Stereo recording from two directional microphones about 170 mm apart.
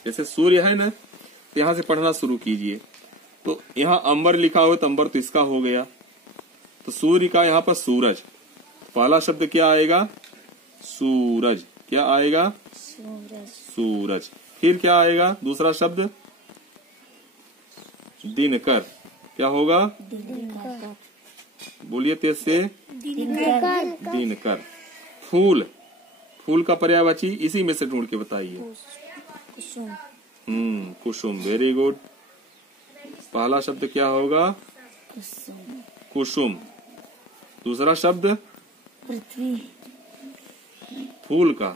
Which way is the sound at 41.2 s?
40° right (ahead or behind).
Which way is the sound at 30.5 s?
35° right (ahead or behind).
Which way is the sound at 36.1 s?
40° right (ahead or behind).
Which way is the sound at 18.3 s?
35° right (ahead or behind).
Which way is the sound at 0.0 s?
35° right (ahead or behind).